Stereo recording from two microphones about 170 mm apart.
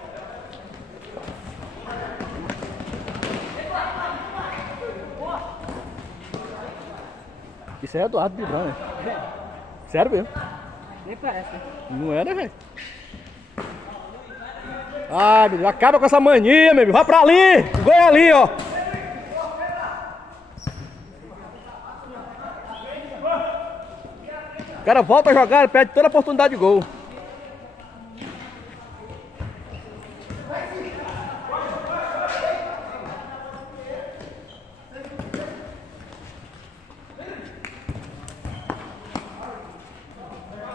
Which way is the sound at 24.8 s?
5° left (ahead or behind).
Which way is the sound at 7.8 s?
15° right (ahead or behind).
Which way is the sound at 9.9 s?
15° right (ahead or behind).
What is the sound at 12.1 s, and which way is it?
Speech, 5° right (ahead or behind).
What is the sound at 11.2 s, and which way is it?
A man's voice, 50° right (ahead or behind).